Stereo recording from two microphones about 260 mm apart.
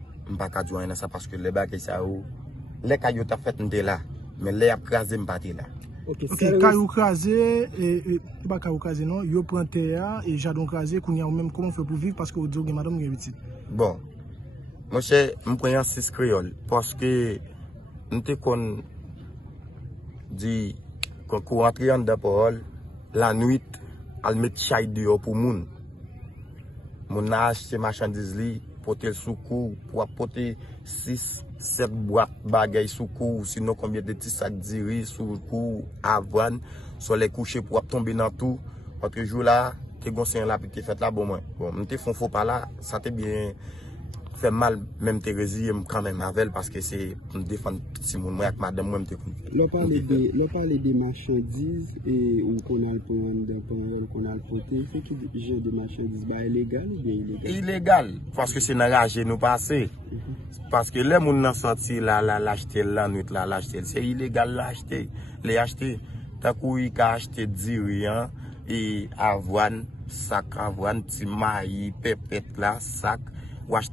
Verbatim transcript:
m'pas ka joindre ça parce que les bagages ça ou les cailloux t'a fait m'était là mais les a crasé m'pas là. OK, c'est caillou crasé et pas caillou crasé non, yo prend terre et jardin crasé qu'on y a même comment faire pour vivre parce que vous dites madame est petite. Bon. Moi je me prends six créole parce que m'était qu'on dit qu'on rentrer en dedans la nuit al mettre chay dehors pour moun. Mon a acheté marchandise li porter soukou pour apporter six sept boîtes bagay soukou sinon combien de petits sacs d'iri soukou avoine sur les coucher pour tomber dans tout parce que jour là te gonsen la petite fait là bon moi bon m'te font faux pas là ça t'est bien fait mal même te résilier quand même avec parce que c'est pour défendre si mon moi avec madame moi m'te le parler de le parler des marchandises et ou qu'on a le prendre qu'on a le porter c'est qui genre de marchandises bah illégal ou bien illégal illégal parce que c'est dans rage nous passer parce que les moun nan sorti là là l'acheter la nuit là l'acheter c'est illégal l'acheter les acheter tant qu'il ka acheter diri hein et avoine sac avoine ti maï pépette là sac ou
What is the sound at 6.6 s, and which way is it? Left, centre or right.
Speech, centre.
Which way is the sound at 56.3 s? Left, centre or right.
Right.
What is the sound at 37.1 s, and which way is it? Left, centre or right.
Speech, centre.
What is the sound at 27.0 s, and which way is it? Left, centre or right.
A man's voice, centre.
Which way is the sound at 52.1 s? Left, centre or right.
Right.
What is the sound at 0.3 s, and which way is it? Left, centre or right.
A man's voice, centre.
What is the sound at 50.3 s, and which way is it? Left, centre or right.
Speech, right.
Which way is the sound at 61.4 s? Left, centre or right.
Centre.